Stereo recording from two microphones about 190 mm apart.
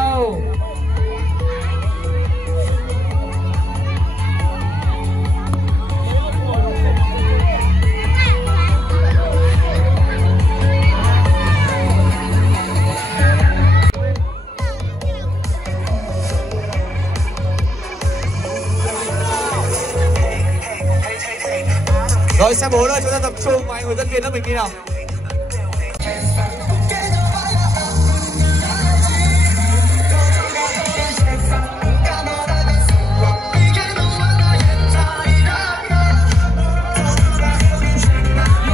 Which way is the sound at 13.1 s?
55° left (ahead or behind).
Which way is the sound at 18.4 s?
Centre (ahead or behind).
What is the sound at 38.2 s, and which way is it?
Music, 15° right (ahead or behind).